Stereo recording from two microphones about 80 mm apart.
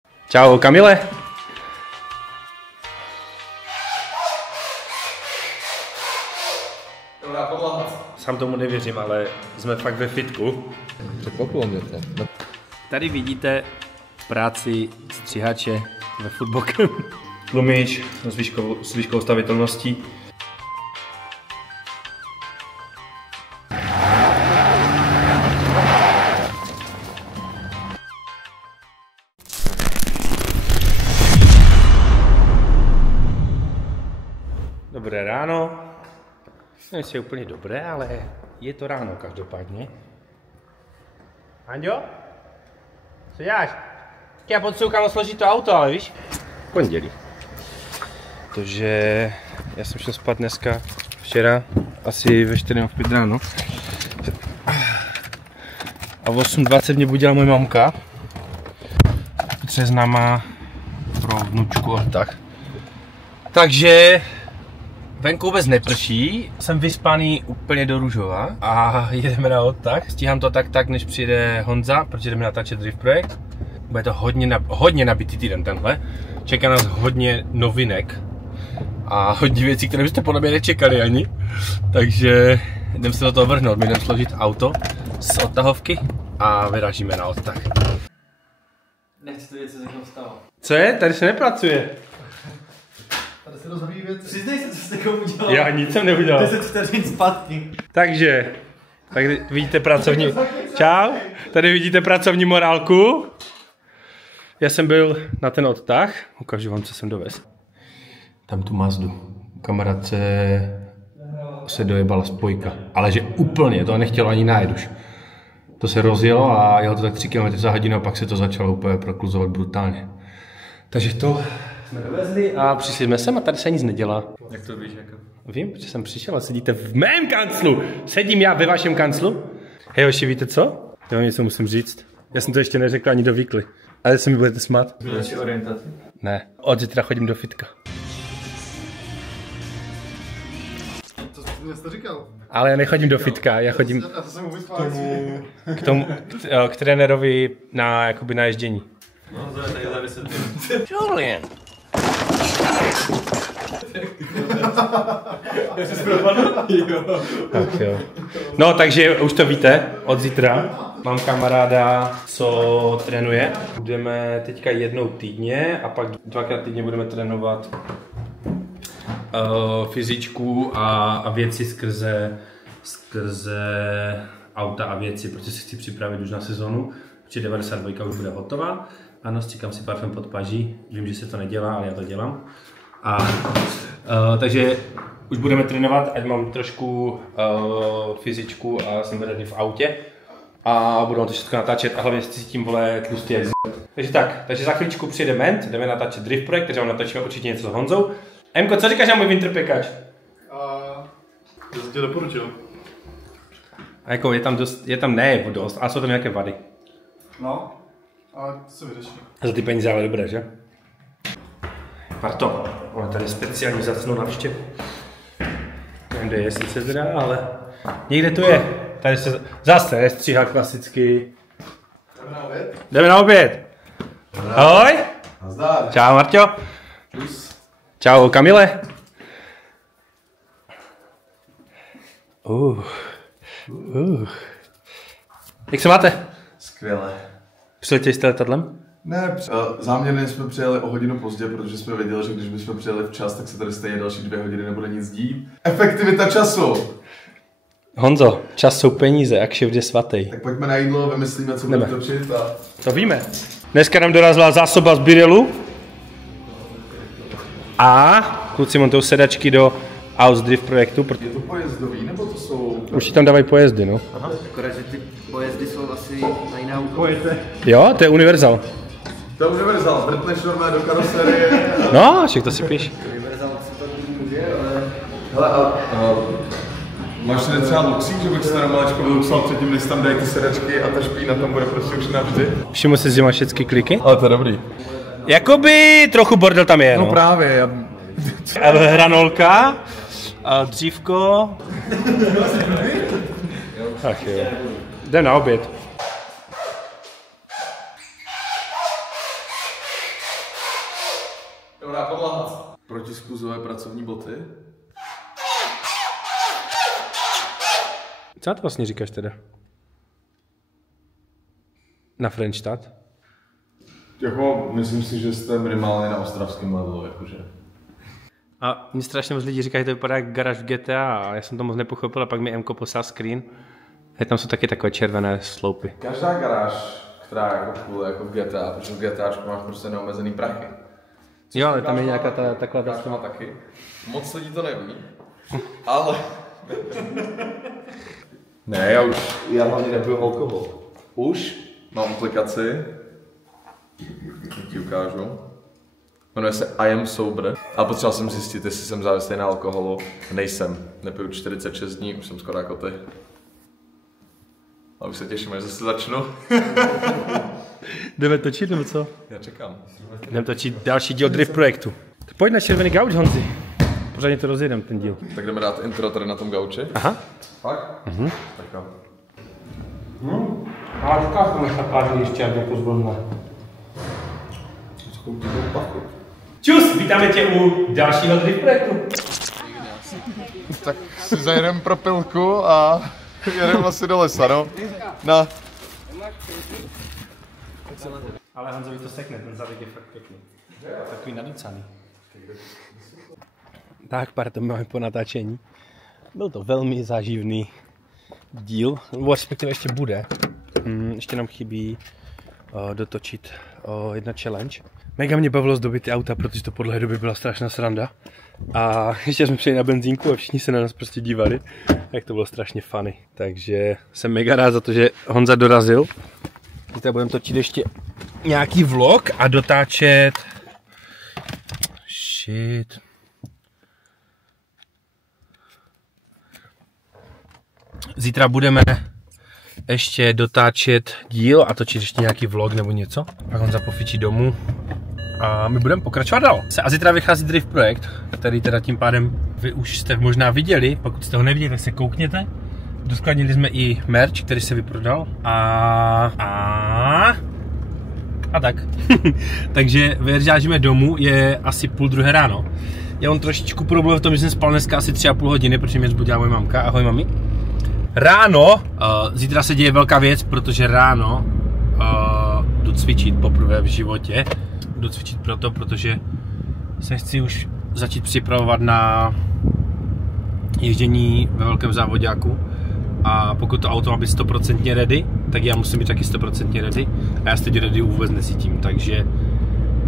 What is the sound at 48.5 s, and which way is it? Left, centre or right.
Speech, centre.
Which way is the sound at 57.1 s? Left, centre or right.
Right.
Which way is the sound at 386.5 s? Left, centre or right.
Centre.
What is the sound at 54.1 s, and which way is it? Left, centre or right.
Dog, centre.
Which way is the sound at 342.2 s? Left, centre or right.
Centre.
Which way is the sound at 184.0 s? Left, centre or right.
Centre.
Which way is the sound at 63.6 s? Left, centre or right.
Centre.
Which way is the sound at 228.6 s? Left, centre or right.
Centre.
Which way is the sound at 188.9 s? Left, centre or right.
Centre.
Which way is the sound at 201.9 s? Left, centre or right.
Centre.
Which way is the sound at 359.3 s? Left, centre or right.
Centre.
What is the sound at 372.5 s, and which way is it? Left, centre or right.
Speech, centre.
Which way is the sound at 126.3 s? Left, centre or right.
Right.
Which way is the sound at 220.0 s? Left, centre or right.
Centre.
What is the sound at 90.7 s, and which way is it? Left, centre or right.
Speech, centre.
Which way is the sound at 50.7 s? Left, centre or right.
Left.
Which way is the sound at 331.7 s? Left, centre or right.
Right.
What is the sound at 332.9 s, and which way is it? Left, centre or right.
Speech, centre.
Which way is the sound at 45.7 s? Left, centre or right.
Centre.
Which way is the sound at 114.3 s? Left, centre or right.
Centre.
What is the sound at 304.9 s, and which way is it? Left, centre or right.
Battle cry, centre.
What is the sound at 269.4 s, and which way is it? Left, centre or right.
A man's voice, left.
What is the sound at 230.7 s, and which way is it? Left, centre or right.
Dog, centre.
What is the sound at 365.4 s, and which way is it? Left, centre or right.
A man's voice, centre.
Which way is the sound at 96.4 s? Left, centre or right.
Left.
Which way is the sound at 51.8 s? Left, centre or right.
Centre.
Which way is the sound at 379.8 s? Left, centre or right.
Centre.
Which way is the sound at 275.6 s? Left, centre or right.
Centre.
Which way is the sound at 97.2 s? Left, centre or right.
Centre.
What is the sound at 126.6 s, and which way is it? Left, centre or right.
A man's voice, right.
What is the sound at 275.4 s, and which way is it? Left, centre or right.
A man's voice, centre.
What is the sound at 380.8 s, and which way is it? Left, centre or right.
A man's voice, centre.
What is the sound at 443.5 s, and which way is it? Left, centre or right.
Speech, centre.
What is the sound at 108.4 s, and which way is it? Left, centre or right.
A man's voice, centre.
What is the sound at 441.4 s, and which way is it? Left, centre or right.
Speech, centre.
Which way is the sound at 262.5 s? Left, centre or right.
Centre.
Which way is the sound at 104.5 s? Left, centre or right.
Centre.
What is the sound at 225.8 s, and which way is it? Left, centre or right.
A man's voice, centre.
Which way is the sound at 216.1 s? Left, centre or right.
Centre.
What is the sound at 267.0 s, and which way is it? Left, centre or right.
A man's voice, right.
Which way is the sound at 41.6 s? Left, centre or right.
Centre.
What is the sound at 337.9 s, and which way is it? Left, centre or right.
Speech, centre.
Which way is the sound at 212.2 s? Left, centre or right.
Centre.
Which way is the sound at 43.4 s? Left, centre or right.
Centre.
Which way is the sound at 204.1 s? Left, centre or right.
Centre.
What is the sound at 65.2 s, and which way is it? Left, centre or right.
Speech, centre.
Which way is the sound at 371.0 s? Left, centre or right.
Centre.